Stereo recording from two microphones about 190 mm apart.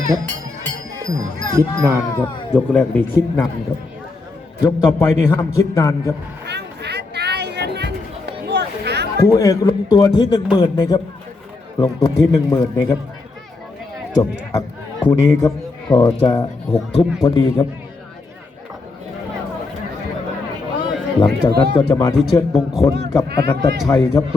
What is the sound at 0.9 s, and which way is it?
Speech, 15° right (ahead or behind).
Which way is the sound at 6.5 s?
60° right (ahead or behind).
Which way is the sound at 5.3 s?
15° left (ahead or behind).